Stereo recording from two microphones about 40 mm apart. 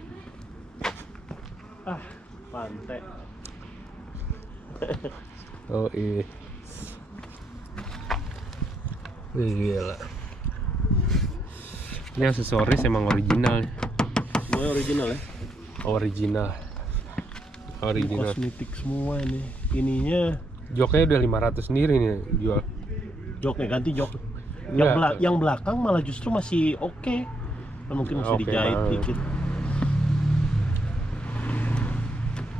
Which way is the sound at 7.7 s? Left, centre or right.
Centre.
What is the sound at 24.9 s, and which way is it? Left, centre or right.
Speech, left.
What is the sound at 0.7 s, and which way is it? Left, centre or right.
Walk, centre.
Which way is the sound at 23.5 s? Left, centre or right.
Left.